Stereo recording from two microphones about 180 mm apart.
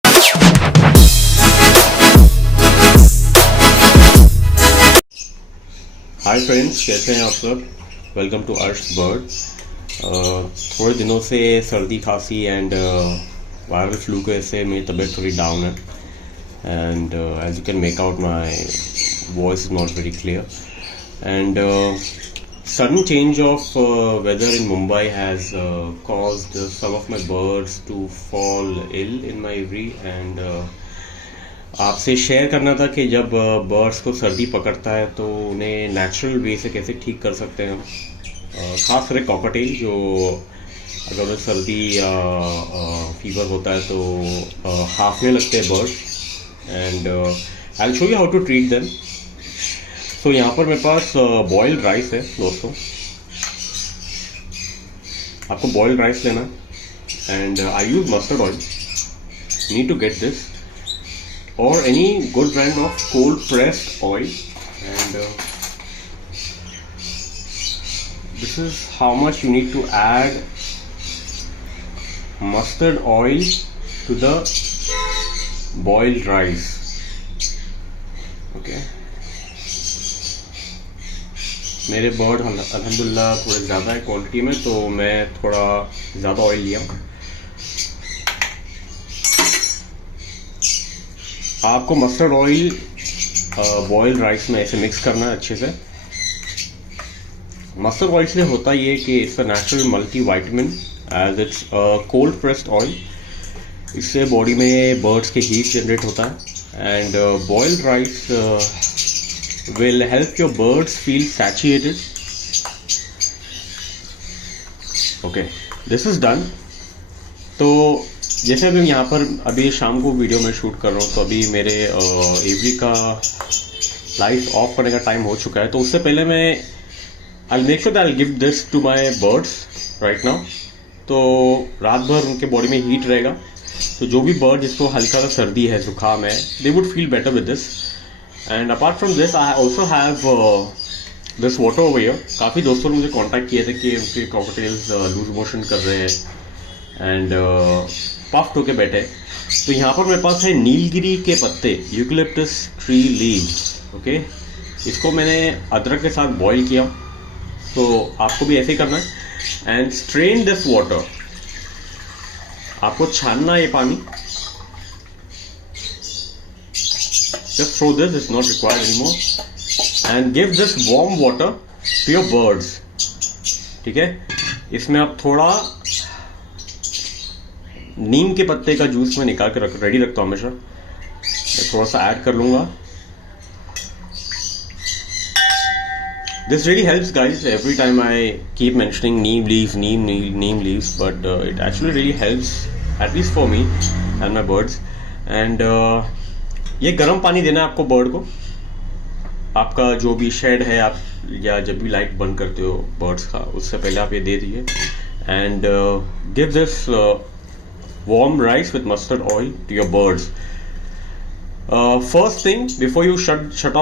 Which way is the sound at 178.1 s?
50° left (ahead or behind).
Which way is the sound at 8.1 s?
55° left (ahead or behind).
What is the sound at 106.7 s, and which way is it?
Speech, 60° left (ahead or behind).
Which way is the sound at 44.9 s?
55° left (ahead or behind).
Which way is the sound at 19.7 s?
60° left (ahead or behind).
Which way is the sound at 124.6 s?
50° left (ahead or behind).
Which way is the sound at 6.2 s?
60° left (ahead or behind).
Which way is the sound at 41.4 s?
55° left (ahead or behind).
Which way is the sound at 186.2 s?
55° left (ahead or behind).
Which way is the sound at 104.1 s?
50° left (ahead or behind).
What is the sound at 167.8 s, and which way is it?
Speech, 55° left (ahead or behind).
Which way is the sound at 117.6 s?
55° left (ahead or behind).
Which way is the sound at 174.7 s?
50° left (ahead or behind).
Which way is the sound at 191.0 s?
50° left (ahead or behind).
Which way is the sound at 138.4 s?
40° left (ahead or behind).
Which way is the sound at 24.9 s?
60° left (ahead or behind).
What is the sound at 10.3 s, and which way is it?
Speech, 55° left (ahead or behind).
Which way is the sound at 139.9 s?
50° left (ahead or behind).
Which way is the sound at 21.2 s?
65° left (ahead or behind).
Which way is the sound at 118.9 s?
60° left (ahead or behind).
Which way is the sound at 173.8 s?
50° left (ahead or behind).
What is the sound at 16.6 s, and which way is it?
Speech, 60° left (ahead or behind).